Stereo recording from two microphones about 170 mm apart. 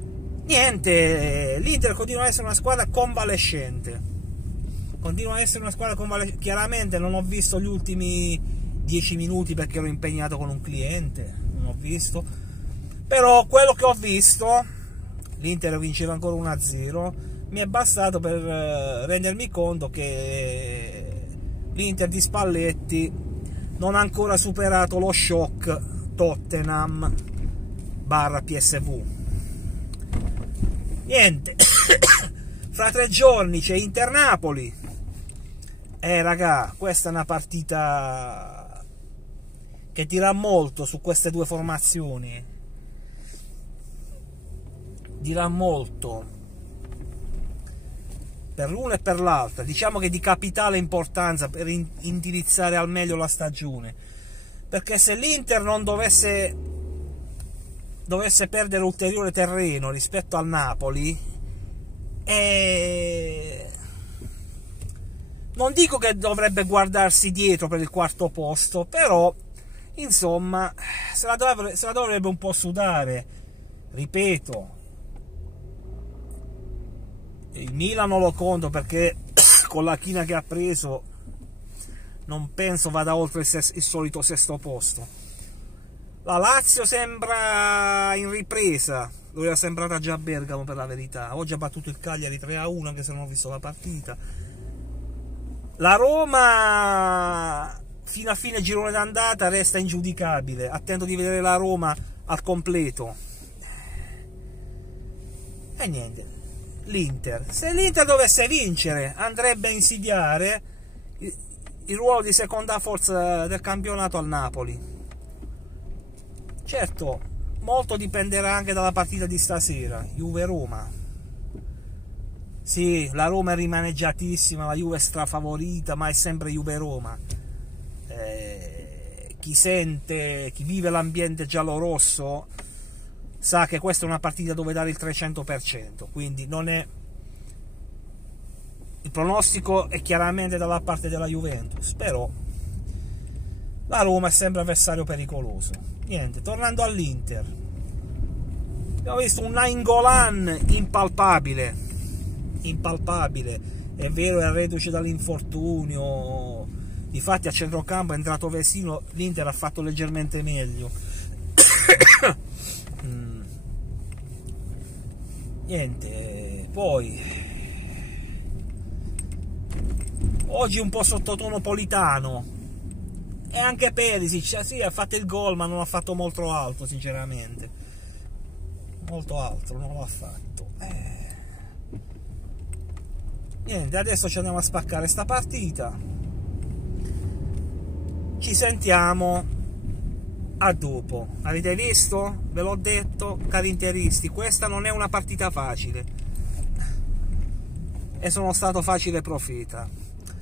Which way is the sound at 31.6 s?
25° right (ahead or behind).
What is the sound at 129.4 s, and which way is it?
Speech, 15° right (ahead or behind).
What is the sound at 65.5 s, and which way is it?
Speech, 15° right (ahead or behind).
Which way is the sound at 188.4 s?
20° right (ahead or behind).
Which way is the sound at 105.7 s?
20° right (ahead or behind).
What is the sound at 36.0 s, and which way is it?
Speech, 20° right (ahead or behind).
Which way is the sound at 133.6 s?
15° right (ahead or behind).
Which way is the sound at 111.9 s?
20° right (ahead or behind).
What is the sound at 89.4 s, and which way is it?
Speech, 20° right (ahead or behind).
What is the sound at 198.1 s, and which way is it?
Speech, 20° right (ahead or behind).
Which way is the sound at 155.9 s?
20° right (ahead or behind).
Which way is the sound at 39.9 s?
20° right (ahead or behind).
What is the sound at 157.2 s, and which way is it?
Speech, 15° right (ahead or behind).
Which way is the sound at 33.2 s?
20° right (ahead or behind).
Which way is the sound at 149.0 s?
15° right (ahead or behind).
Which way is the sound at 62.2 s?
20° right (ahead or behind).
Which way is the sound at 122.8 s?
20° right (ahead or behind).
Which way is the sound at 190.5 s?
20° right (ahead or behind).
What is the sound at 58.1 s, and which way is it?
Speech, 20° right (ahead or behind).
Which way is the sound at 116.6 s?
20° right (ahead or behind).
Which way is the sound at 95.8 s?
20° right (ahead or behind).